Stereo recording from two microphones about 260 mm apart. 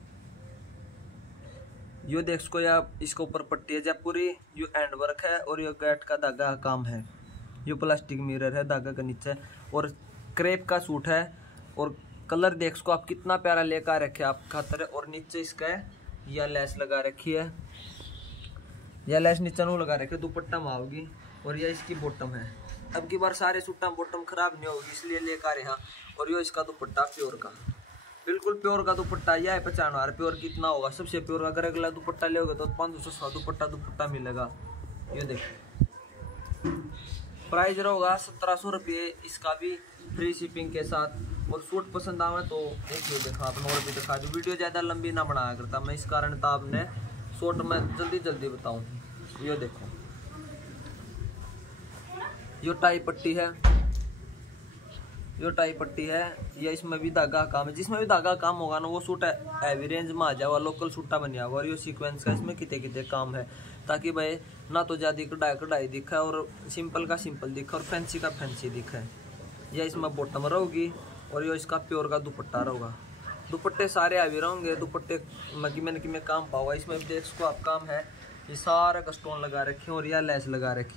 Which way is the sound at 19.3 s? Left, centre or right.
Centre.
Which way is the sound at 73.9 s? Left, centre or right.
Centre.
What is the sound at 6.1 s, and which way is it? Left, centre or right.
Speech, centre.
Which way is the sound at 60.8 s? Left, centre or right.
Centre.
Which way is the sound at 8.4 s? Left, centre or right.
Centre.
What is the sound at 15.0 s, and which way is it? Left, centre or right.
Speech, left.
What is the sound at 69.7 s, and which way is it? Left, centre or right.
A man's voice, centre.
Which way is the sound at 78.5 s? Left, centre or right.
Centre.